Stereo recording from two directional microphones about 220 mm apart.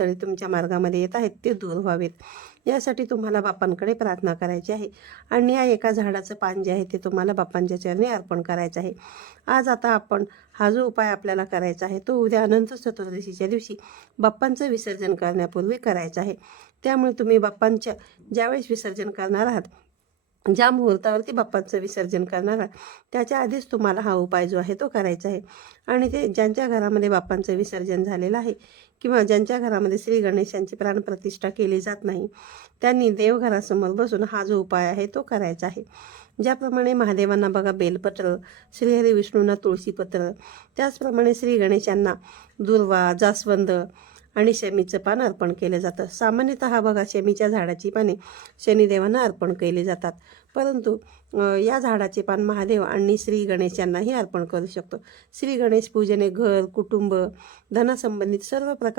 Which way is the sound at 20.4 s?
45° right (ahead or behind).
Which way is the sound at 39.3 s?
45° right (ahead or behind).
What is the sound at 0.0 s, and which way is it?
Speech, 45° right (ahead or behind).